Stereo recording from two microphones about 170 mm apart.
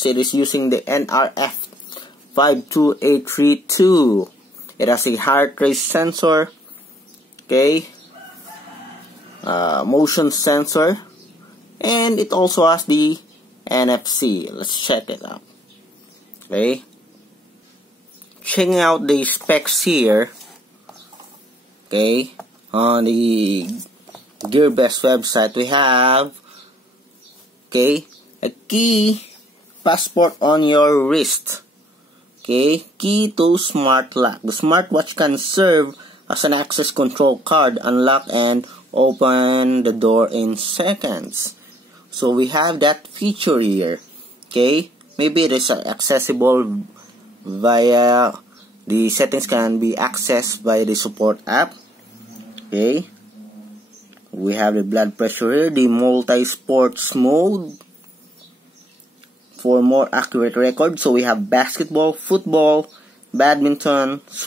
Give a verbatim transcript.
It is using the N R F five two eight three two. It has a heart rate sensor, okay, uh, motion sensor, and it also has the N F C. Let's check it out. Okay, checking out the specs here. Okay, on the GearBest website, we have, okay, a key passport on your wrist. Okay, key to smart lock. The smartwatch can serve as an access control card, unlock and open the door in seconds. So we have that feature here. Okay, maybe it is accessible via the settings, can be accessed by the support app. Okay, we have the blood pressure here, the multi-sports mode for more accurate record. So we have basketball, football, badminton,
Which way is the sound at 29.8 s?
30° left (ahead or behind).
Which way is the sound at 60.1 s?
10° right (ahead or behind).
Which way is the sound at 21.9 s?
30° right (ahead or behind).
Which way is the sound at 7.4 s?
20° left (ahead or behind).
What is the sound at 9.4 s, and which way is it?
Speech, 25° left (ahead or behind).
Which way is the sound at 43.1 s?
30° right (ahead or behind).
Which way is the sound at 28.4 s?
45° left (ahead or behind).